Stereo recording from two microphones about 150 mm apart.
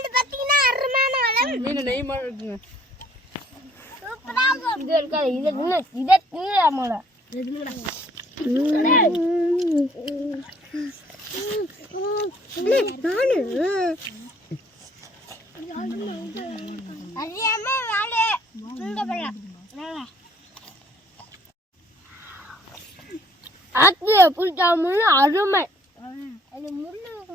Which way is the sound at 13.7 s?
5° left (ahead or behind).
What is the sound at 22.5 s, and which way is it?
Whispering, centre (ahead or behind).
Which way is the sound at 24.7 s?
15° right (ahead or behind).